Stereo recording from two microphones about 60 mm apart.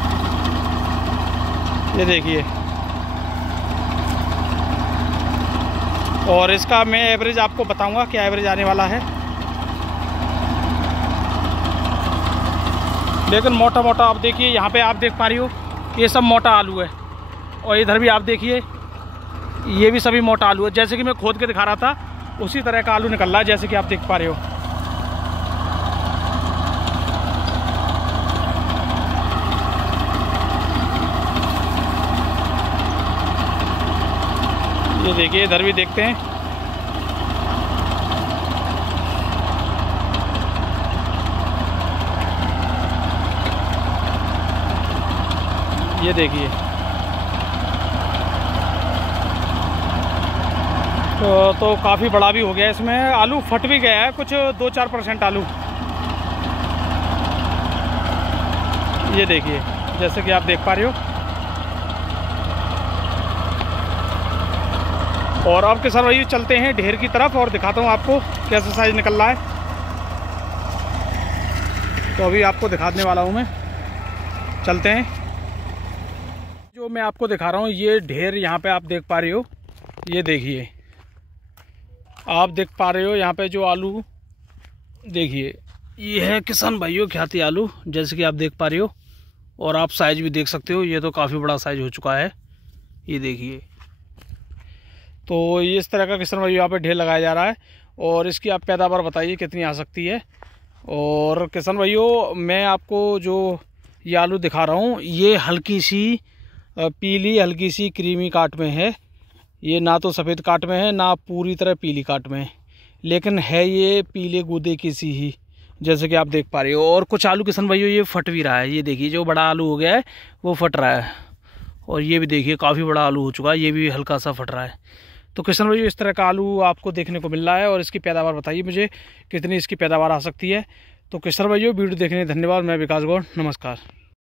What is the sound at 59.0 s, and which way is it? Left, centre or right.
Speech, right.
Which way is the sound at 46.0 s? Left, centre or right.
Right.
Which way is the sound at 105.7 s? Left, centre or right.
Right.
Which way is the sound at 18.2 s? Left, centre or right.
Right.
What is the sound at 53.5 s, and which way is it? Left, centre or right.
Speech, right.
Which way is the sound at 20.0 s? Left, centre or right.
Centre.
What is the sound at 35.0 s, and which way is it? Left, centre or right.
Speech, right.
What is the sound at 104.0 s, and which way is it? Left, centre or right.
Speech, right.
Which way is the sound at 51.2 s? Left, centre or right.
Right.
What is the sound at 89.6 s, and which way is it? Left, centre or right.
Speech, centre.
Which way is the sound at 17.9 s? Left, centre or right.
Centre.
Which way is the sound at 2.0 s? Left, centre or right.
Centre.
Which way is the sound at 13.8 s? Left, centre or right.
Centre.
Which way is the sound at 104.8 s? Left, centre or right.
Right.